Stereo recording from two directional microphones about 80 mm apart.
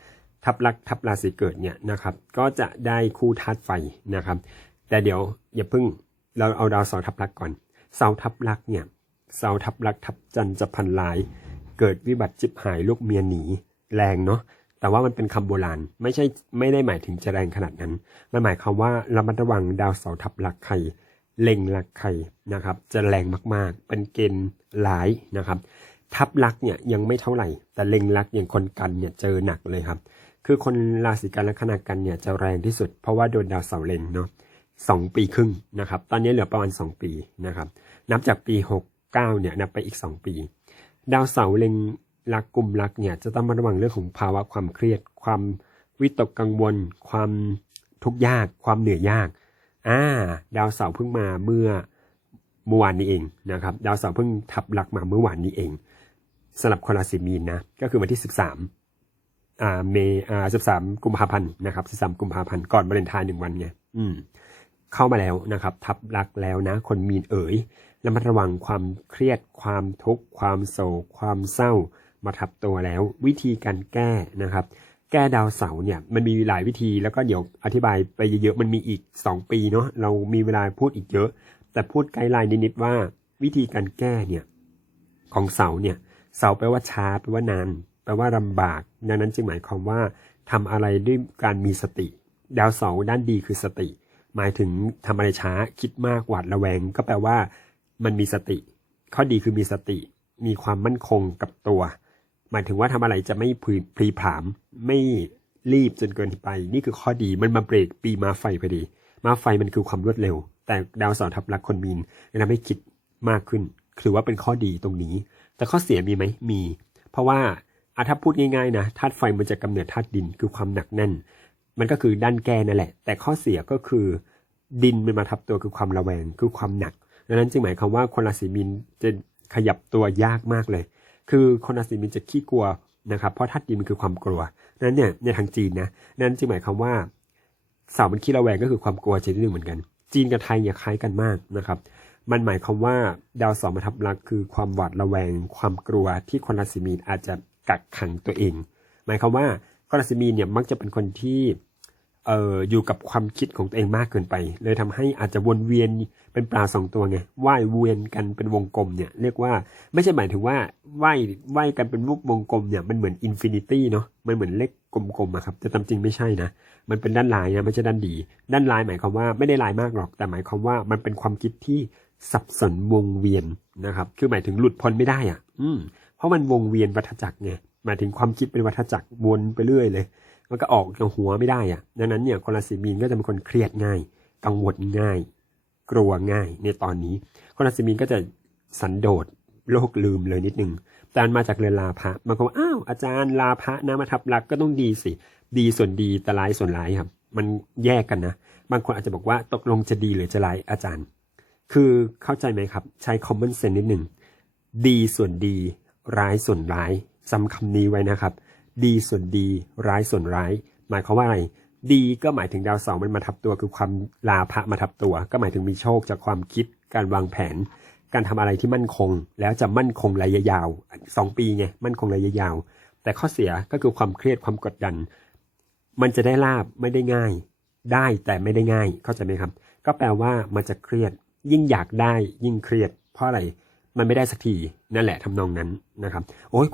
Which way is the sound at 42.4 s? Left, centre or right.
Centre.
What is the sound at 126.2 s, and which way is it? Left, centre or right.
Speech, right.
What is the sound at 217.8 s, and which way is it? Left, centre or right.
A man's voice, right.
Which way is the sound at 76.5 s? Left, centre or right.
Right.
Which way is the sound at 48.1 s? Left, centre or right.
Centre.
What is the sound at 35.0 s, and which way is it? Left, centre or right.
Speech, centre.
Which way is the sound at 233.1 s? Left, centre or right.
Right.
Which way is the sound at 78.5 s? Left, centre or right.
Right.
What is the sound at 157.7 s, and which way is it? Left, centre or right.
Speech, right.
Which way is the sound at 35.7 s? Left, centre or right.
Centre.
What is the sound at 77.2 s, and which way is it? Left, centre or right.
Speech, right.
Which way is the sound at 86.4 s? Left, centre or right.
Right.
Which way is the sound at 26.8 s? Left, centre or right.
Right.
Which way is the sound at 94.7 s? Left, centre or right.
Right.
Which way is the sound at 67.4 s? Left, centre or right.
Right.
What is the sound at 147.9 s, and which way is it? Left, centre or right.
Speech, centre.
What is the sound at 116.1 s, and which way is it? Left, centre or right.
Speech, centre.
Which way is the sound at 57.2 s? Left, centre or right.
Right.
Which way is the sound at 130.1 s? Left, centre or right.
Right.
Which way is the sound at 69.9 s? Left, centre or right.
Right.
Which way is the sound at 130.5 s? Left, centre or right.
Right.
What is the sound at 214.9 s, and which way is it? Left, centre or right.
Speech, right.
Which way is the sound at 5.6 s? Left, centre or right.
Right.